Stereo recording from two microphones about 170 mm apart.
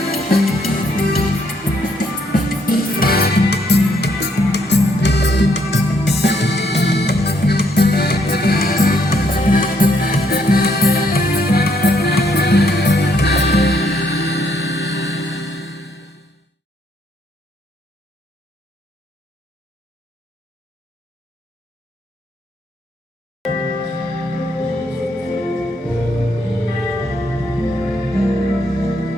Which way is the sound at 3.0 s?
60° left (ahead or behind).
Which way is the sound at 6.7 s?
70° left (ahead or behind).